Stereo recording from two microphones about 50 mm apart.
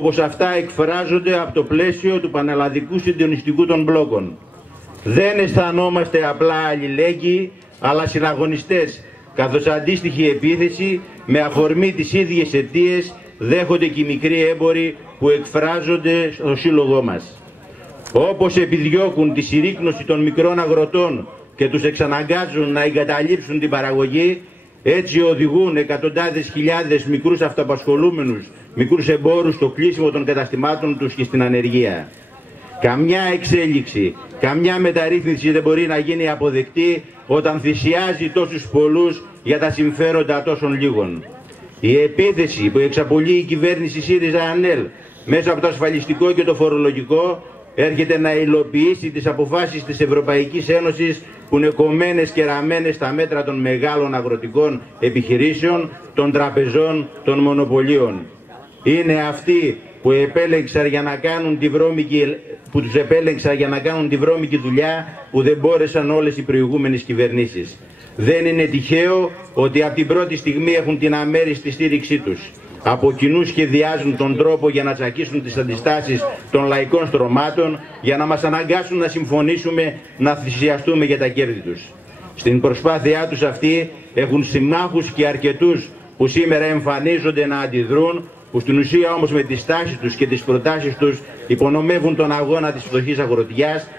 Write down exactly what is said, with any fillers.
όπως αυτά εκφράζονται από το πλαίσιο του πανελλαδικού συντονιστικού των μπλόκων. Δεν αισθανόμαστε απλά αλληλέγγυοι, αλλά συναγωνιστές, καθώς αντίστοιχη επίθεση με αφορμή τις ίδιες αιτίες δέχονται και οι μικροί έμποροι που εκφράζονται στο σύλλογό μας. Όπως επιδιώκουν τη συρρίκνωση των μικρών αγροτών και τους εξαναγκάζουν να εγκαταλείψουν την παραγωγή, έτσι οδηγούν εκατοντάδες χιλιάδες μικρούς αυτοαπασχολούμενους, μικρούς εμπόρους στο κλείσιμο των καταστημάτων τους και στην ανεργία. Καμιά εξέλιξη, καμιά μεταρρύθμιση δεν μπορεί να γίνει αποδεκτή όταν θυσιάζει τόσους πολλούς για τα συμφέροντα τόσων λίγων. Η επίθεση που εξαπολύει η κυβέρνηση ΣΥΡΙΖΑ-ΑΝΕΛ μέσα από το ασφαλιστικό και το φορολογικό έρχεται να υλοποιήσει τις αποφάσεις της Ευρωπαϊκής Ένωσης που είναι κομμένες και ραμμένες στα μέτρα των μεγάλων αγροτικών επιχειρήσεων, των τραπεζών, των μονοπωλίων. Είναι αυτοί που, επέλεξαν για να κάνουν τη βρώμικη, που τους επέλεξαν για να κάνουν τη βρώμικη δουλειά που δεν μπόρεσαν όλες οι προηγούμενες κυβερνήσεις. Δεν είναι τυχαίο ότι από την πρώτη στιγμή έχουν την αμέριστη στήριξή τους. Από κοινού σχεδιάζουν τον τρόπο για να τσακίσουν τις αντιστάσεις των λαϊκών στρωμάτων, για να μας αναγκάσουν να συμφωνήσουμε, να θυσιαστούμε για τα κέρδη τους. Στην προσπάθειά τους αυτή έχουν συμμάχους και αρκετούς που σήμερα εμφανίζονται να αντιδρούν, που στην ουσία όμως με τις τάσεις τους και τις προτάσεις τους υπονομεύουν τον αγώνα της φτωχής αγροτιάς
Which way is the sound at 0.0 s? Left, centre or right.
Left.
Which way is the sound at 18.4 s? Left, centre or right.
Left.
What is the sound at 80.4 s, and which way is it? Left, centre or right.
A man's voice, left.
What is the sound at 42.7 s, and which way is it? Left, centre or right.
A man's voice, left.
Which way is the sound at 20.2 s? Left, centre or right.
Left.